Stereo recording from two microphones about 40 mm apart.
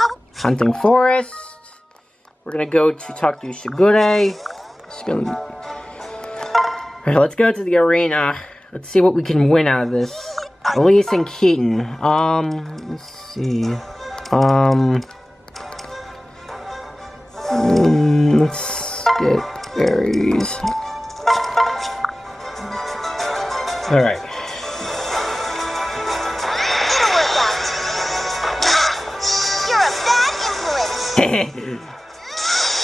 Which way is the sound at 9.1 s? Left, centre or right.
Centre.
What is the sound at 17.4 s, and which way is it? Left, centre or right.
Music, centre.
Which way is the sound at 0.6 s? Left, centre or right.
Centre.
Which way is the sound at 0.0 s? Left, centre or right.
Centre.